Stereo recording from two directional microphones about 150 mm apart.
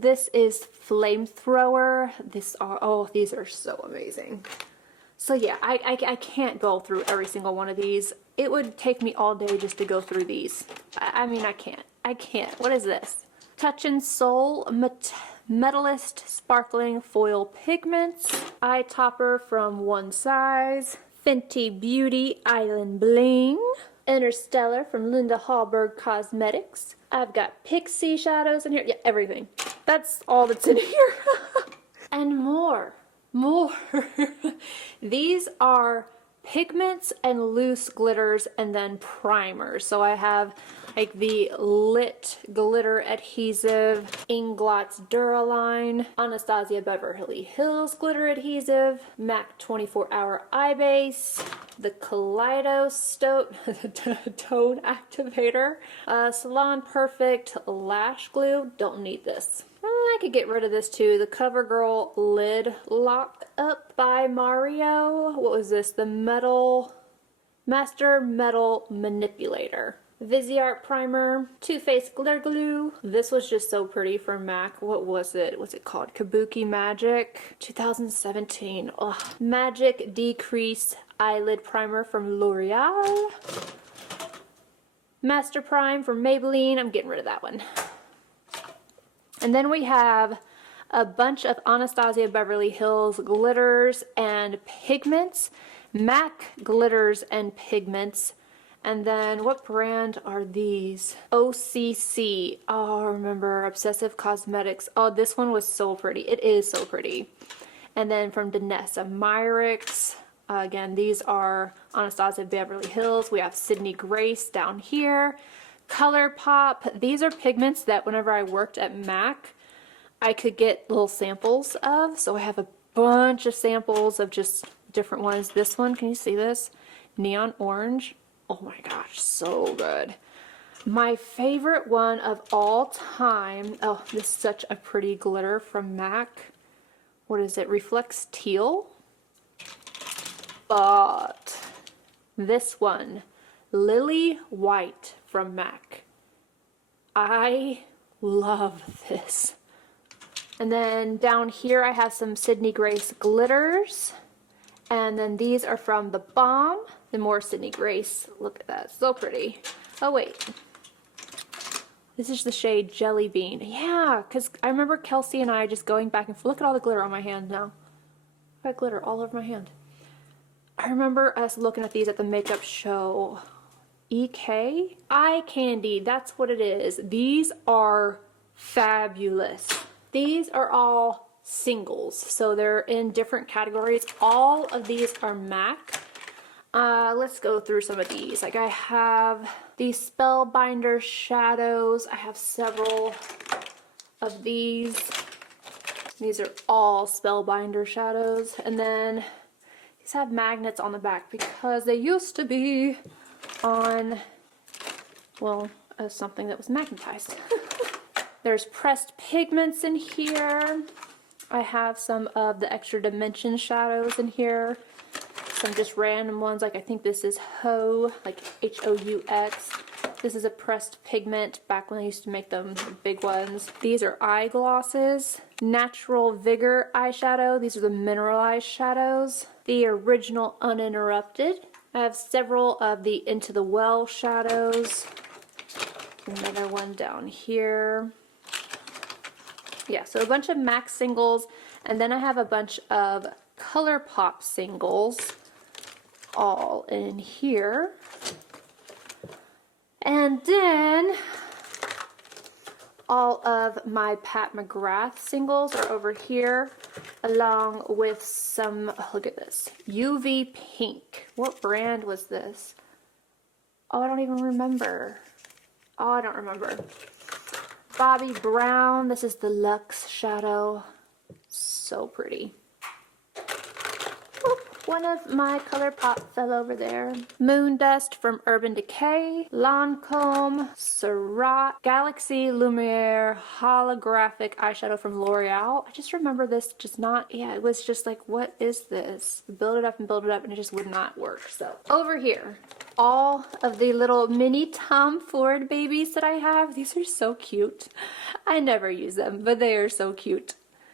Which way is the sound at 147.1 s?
40° right (ahead or behind).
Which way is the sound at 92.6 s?
35° right (ahead or behind).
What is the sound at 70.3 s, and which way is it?
A woman's voice, 40° right (ahead or behind).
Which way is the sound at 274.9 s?
20° right (ahead or behind).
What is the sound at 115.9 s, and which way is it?
Speech, 40° right (ahead or behind).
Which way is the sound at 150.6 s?
25° right (ahead or behind).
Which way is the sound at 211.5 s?
30° right (ahead or behind).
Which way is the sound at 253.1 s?
20° right (ahead or behind).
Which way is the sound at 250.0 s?
30° right (ahead or behind).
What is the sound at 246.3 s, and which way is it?
Speech, 30° right (ahead or behind).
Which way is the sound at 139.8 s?
Centre (ahead or behind).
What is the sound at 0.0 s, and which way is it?
Speech, 30° right (ahead or behind).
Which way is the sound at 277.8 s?
35° right (ahead or behind).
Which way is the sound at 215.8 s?
30° right (ahead or behind).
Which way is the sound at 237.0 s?
35° right (ahead or behind).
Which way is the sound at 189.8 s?
25° right (ahead or behind).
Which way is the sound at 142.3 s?
35° right (ahead or behind).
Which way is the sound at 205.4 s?
30° right (ahead or behind).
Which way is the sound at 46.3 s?
35° right (ahead or behind).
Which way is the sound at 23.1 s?
35° right (ahead or behind).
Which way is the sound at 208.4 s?
30° right (ahead or behind).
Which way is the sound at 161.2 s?
Centre (ahead or behind).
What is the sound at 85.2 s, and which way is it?
A woman's voice, 45° right (ahead or behind).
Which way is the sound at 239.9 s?
30° right (ahead or behind).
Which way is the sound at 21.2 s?
35° right (ahead or behind).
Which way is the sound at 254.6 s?
25° right (ahead or behind).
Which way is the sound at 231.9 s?
40° right (ahead or behind).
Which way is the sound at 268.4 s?
30° right (ahead or behind).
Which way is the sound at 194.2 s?
25° right (ahead or behind).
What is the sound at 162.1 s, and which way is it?
A woman's voice, 40° right (ahead or behind).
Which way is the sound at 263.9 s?
20° right (ahead or behind).